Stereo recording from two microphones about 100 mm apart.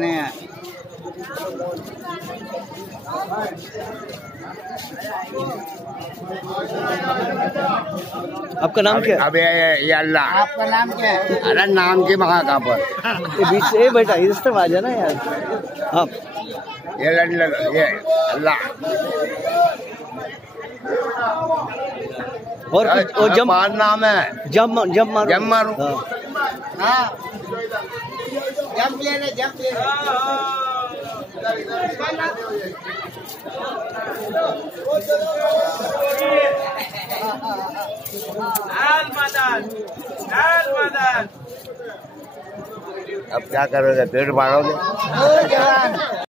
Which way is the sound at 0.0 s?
5° left (ahead or behind).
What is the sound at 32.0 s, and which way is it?
A man's voice, centre (ahead or behind).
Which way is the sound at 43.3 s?
10° right (ahead or behind).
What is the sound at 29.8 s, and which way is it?
A man's voice, 15° left (ahead or behind).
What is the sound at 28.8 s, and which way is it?
A man's voice, 5° right (ahead or behind).